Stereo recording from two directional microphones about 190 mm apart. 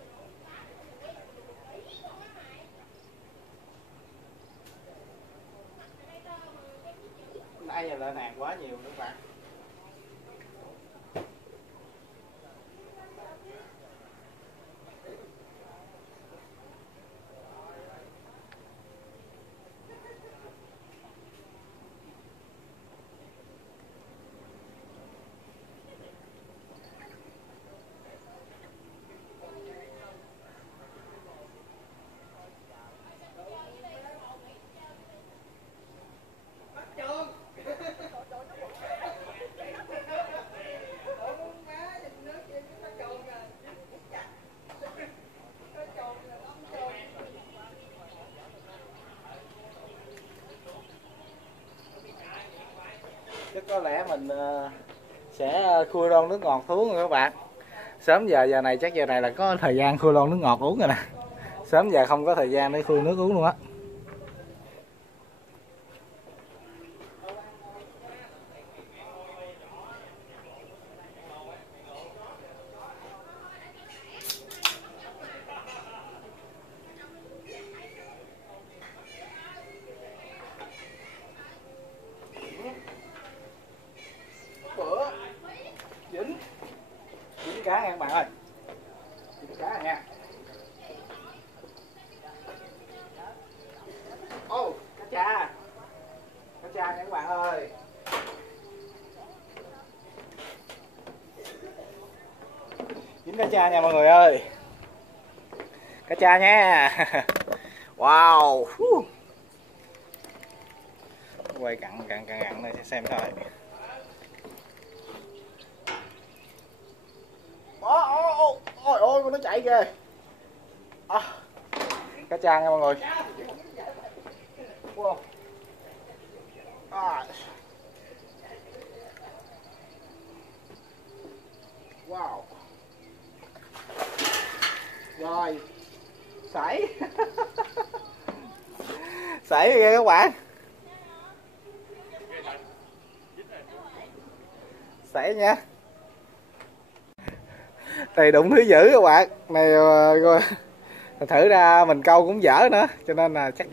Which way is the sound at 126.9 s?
10° left (ahead or behind).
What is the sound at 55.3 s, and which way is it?
Speech, 35° left (ahead or behind).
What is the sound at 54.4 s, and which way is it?
Speech, 20° left (ahead or behind).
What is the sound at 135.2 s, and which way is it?
Speech, centre (ahead or behind).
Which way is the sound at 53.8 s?
35° left (ahead or behind).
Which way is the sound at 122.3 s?
10° left (ahead or behind).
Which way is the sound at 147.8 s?
20° left (ahead or behind).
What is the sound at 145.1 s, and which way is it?
Speech, 15° left (ahead or behind).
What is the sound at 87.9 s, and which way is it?
Speech, 30° left (ahead or behind).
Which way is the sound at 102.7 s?
35° left (ahead or behind).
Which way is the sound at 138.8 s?
15° left (ahead or behind).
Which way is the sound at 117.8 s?
25° left (ahead or behind).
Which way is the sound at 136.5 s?
Centre (ahead or behind).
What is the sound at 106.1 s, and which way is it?
Speech, 10° left (ahead or behind).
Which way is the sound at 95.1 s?
20° left (ahead or behind).